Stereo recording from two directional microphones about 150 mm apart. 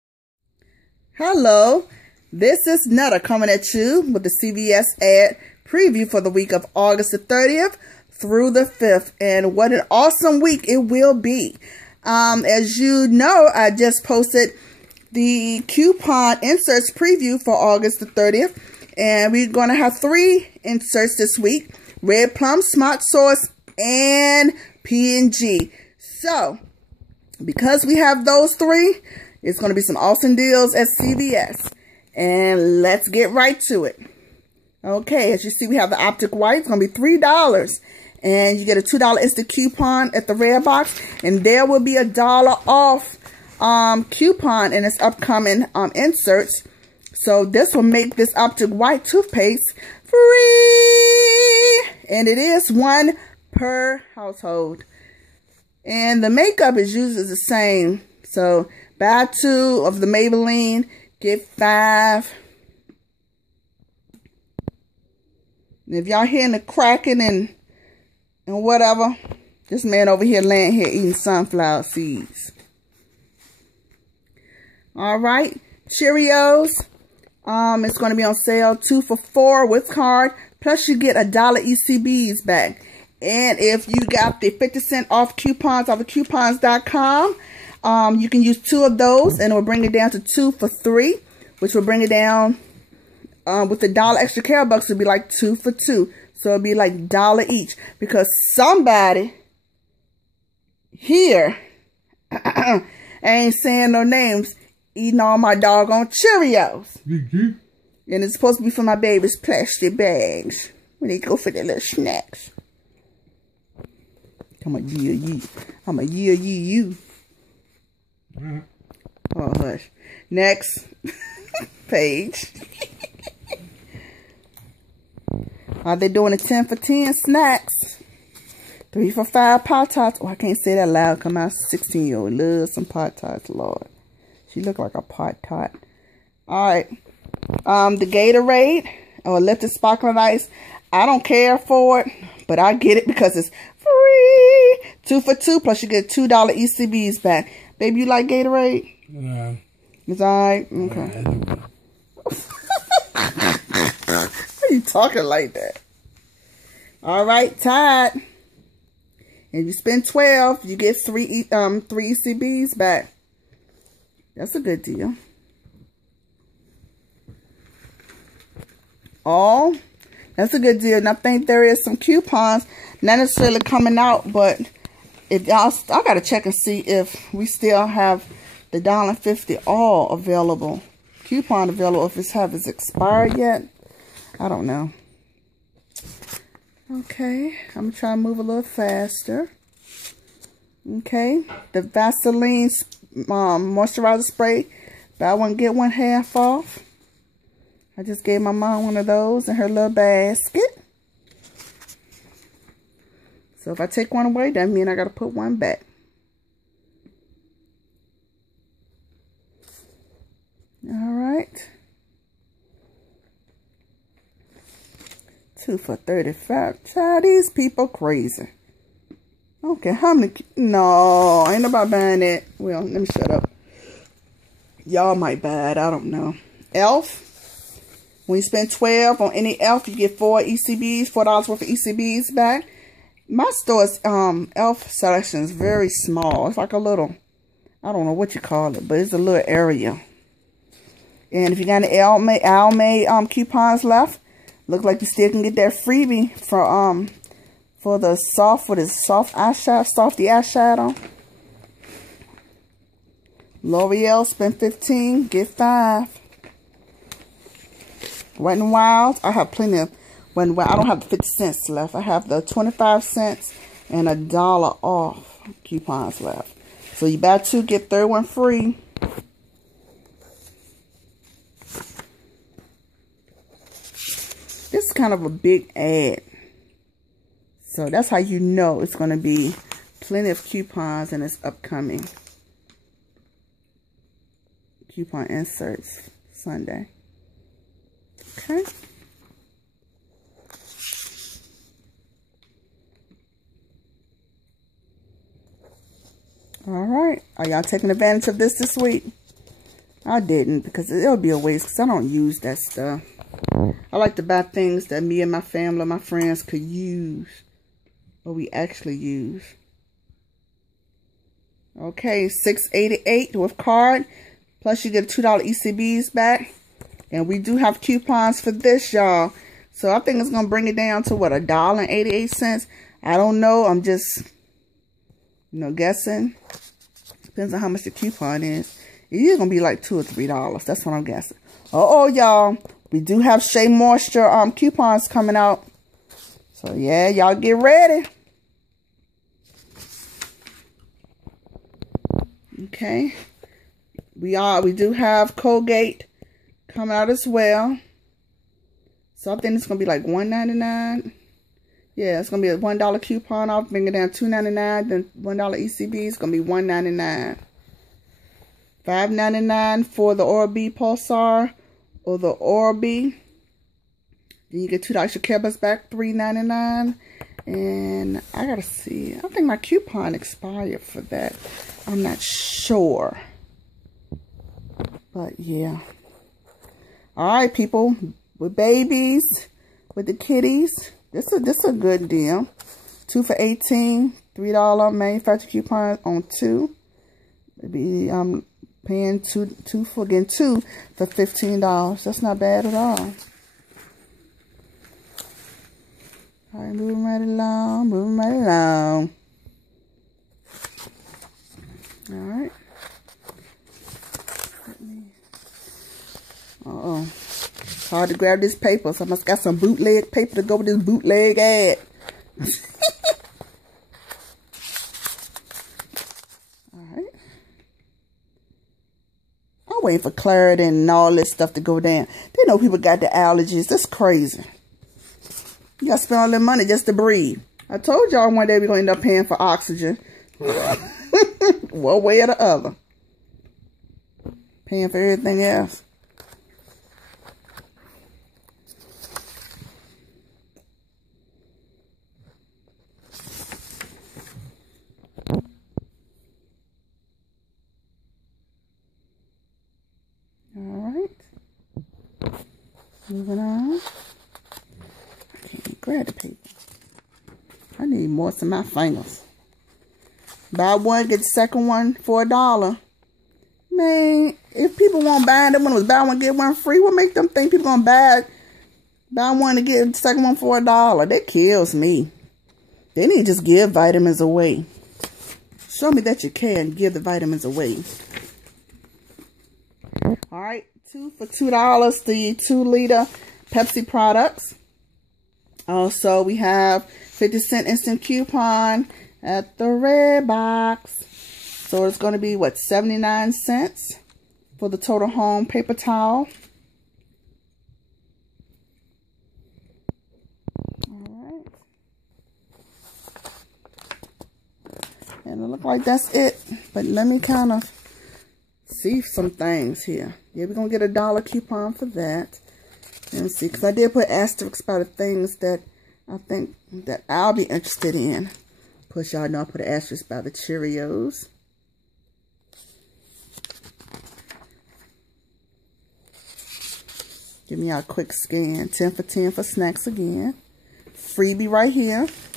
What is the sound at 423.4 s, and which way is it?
Speech, 40° left (ahead or behind).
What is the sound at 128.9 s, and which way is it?
A woman's voice, 10° left (ahead or behind).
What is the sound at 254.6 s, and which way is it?
Speech, 10° left (ahead or behind).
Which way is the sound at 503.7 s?
30° left (ahead or behind).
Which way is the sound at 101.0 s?
Centre (ahead or behind).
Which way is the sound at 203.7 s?
10° left (ahead or behind).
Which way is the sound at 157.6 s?
30° left (ahead or behind).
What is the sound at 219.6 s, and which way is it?
Speech, 15° left (ahead or behind).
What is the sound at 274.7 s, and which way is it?
Speech, 10° left (ahead or behind).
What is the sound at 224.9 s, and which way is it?
Speech, 5° left (ahead or behind).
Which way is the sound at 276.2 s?
20° left (ahead or behind).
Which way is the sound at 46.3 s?
10° left (ahead or behind).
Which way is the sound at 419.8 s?
15° left (ahead or behind).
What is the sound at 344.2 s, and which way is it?
A woman's voice, centre (ahead or behind).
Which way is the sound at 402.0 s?
15° left (ahead or behind).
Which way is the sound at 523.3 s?
30° left (ahead or behind).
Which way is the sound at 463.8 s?
20° left (ahead or behind).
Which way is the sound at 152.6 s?
10° right (ahead or behind).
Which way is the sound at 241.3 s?
10° left (ahead or behind).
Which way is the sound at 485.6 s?
10° left (ahead or behind).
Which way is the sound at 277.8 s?
10° left (ahead or behind).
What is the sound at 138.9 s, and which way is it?
Speech, 5° left (ahead or behind).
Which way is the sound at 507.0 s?
25° left (ahead or behind).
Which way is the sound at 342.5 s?
Centre (ahead or behind).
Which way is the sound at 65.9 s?
10° left (ahead or behind).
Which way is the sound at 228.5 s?
5° left (ahead or behind).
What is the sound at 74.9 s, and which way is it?
Speech, 10° left (ahead or behind).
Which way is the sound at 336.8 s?
10° left (ahead or behind).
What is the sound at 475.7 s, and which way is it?
Speech, 20° left (ahead or behind).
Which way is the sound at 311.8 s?
Centre (ahead or behind).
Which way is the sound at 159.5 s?
10° left (ahead or behind).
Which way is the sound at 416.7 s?
20° left (ahead or behind).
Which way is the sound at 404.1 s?
20° left (ahead or behind).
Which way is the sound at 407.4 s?
25° left (ahead or behind).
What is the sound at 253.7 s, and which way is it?
Speech, 10° left (ahead or behind).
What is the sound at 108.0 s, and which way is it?
Speech, 10° left (ahead or behind).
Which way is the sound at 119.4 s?
5° left (ahead or behind).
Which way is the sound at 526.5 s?
25° left (ahead or behind).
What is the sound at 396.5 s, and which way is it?
A child's voice, 15° left (ahead or behind).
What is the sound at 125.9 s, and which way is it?
A woman's voice, 10° left (ahead or behind).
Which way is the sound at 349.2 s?
Centre (ahead or behind).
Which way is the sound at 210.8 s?
10° left (ahead or behind).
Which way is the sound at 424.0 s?
20° left (ahead or behind).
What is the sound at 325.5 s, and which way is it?
Speech, 5° left (ahead or behind).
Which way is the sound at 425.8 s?
20° left (ahead or behind).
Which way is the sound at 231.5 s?
5° left (ahead or behind).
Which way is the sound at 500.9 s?
35° left (ahead or behind).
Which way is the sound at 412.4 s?
15° left (ahead or behind).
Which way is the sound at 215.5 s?
15° left (ahead or behind).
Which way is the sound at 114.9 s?
20° left (ahead or behind).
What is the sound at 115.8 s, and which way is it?
A woman's voice, 15° left (ahead or behind).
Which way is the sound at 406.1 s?
15° left (ahead or behind).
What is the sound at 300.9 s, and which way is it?
Speech, 15° left (ahead or behind).